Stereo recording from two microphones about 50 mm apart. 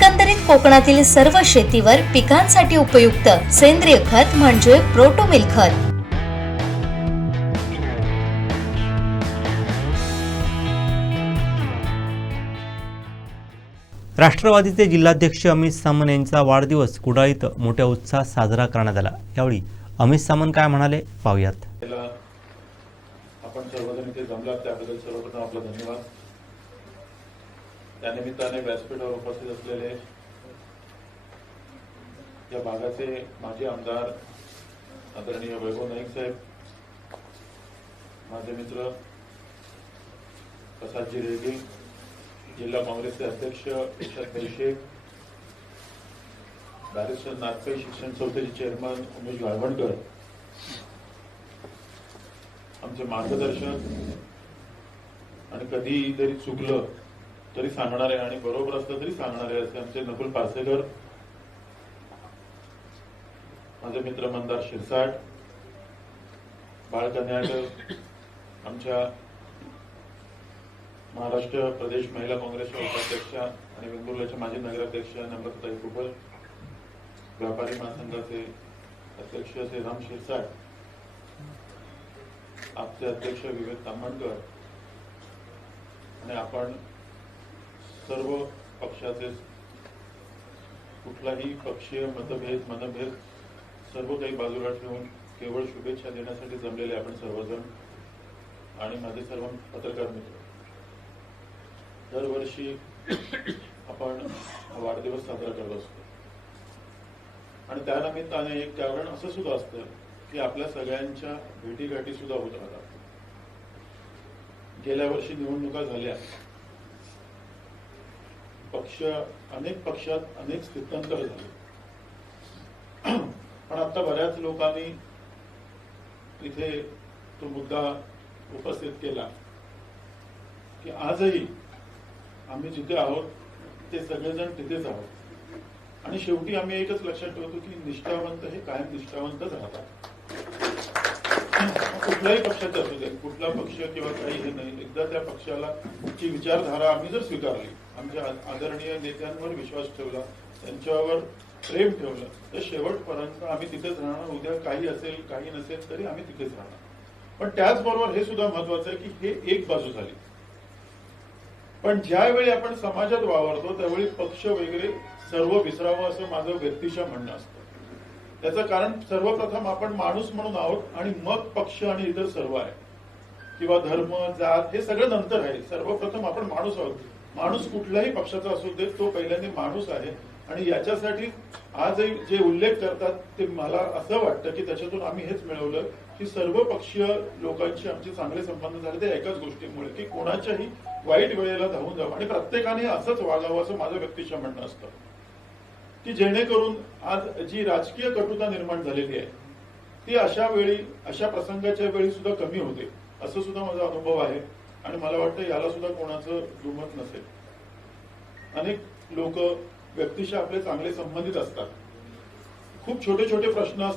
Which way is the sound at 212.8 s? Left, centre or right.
Centre.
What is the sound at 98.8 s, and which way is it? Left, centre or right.
A man's voice, centre.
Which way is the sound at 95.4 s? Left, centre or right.
Centre.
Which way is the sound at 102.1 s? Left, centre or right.
Centre.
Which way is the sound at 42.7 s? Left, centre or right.
Centre.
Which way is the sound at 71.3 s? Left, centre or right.
Centre.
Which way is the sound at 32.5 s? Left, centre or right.
Centre.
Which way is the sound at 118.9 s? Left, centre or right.
Centre.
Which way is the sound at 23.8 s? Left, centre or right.
Centre.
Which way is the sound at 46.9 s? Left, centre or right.
Centre.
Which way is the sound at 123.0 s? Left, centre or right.
Centre.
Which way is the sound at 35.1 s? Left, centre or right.
Centre.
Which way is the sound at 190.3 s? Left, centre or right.
Centre.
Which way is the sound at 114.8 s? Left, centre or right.
Centre.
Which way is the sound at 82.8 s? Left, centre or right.
Centre.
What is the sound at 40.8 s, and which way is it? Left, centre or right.
A man's voice, centre.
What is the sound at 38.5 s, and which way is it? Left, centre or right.
A man's voice, centre.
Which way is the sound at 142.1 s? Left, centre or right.
Centre.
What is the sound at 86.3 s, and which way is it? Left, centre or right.
A man's voice, centre.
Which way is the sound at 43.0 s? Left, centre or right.
Centre.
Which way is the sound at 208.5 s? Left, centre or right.
Centre.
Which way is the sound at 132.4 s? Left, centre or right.
Centre.